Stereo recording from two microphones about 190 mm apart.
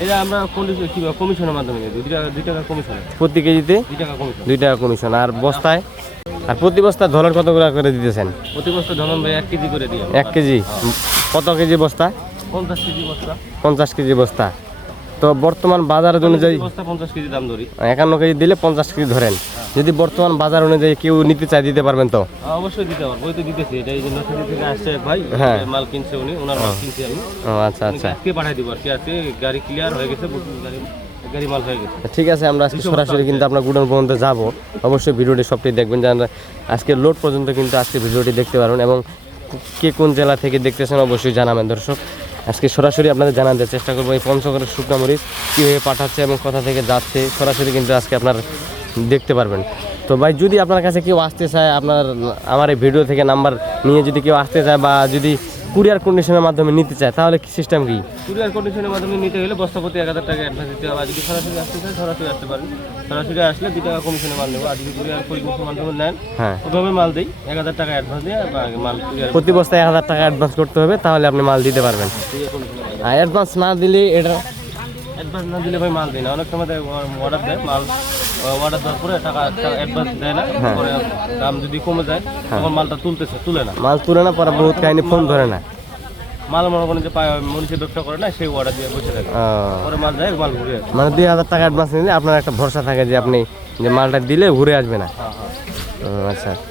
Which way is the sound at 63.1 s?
10° left (ahead or behind).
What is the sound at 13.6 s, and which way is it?
Speech, 5° right (ahead or behind).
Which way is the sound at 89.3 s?
15° right (ahead or behind).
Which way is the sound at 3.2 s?
10° right (ahead or behind).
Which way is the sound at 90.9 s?
20° right (ahead or behind).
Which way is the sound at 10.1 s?
5° right (ahead or behind).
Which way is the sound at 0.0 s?
Centre (ahead or behind).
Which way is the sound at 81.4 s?
10° left (ahead or behind).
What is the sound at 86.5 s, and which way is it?
Speech, 5° left (ahead or behind).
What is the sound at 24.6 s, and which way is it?
Speech, 15° left (ahead or behind).